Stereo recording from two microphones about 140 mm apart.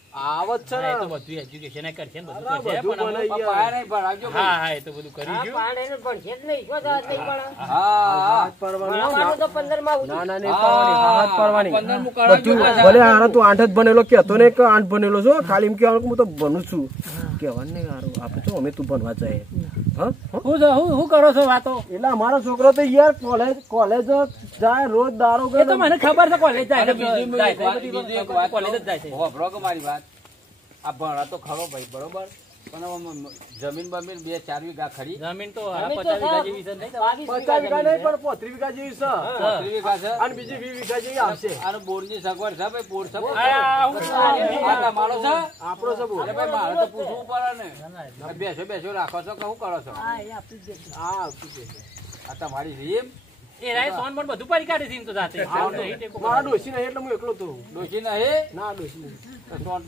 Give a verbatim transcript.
આવત છે ને તો બધું એજ્યુકેશન કરશે ને બધું કરશે પણ પાયા નહીં ભણાવજો હા હા એ તો બધું કરી ગયો પાયા નહીં પણ છે જ નહીં જો સાથ નહીં પણ હા હાથ પરવાની તો પંદર માં ના ના નહીં પરવાની હાથ પરવાની પંદર મુ કરાવજો ભલે હારો તું આઠ જ બનેલો કેતો ને કે આઠ બનેલો છો ખાલી એમ કહેવાનું હું તો ભણું છું કહેવાનું નહીં હારું આપણે તો અમે તું ભણવા જાય હા હું હું કરો છો વાતો એટલે અમારો છોકરો તો યાર કોલેજ કોલેજ જાય રોજ દારૂ કરે તો મને ખબર છે કોલેજ જાય બીજું એક વાત કોલેજ જ જાય છે હોભળો કે મારી વાત આ ભણા તો ખરો ભાઈ બરોબર પણ જમીન બમીન બે ચાર વીઘા ખરી જમીન તો પચાસ વીઘા જેવી છે નહીં પચાસ વીઘા નહીં પણ પોત્રીસ વીઘા જેવી છે પોત્રીસ વીઘા છે અને બીજી વીસ વીઘા જેવી આવશે અને બોર ની સગવડ છે ભાઈ બોર છે આ મારો છે આપણો છે બોર ભાઈ મારે તો પૂછવું પડે ને બેસો બેસો રાખો છો કે શું કરો છો હા એ આપી દે હા આપી દે આ તમારી રીમ એ રાય સોન પણ બધું પરી કાઢી દીન તો જાતે મારા ડોસી નહીં એટલે હું એકલો તો ડોસી નહીં ના ડોસી નહીં સોન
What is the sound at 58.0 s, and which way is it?
Speech, 25° right (ahead or behind).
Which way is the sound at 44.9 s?
35° right (ahead or behind).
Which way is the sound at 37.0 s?
25° left (ahead or behind).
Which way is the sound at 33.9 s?
20° right (ahead or behind).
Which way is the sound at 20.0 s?
10° right (ahead or behind).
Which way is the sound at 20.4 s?
35° right (ahead or behind).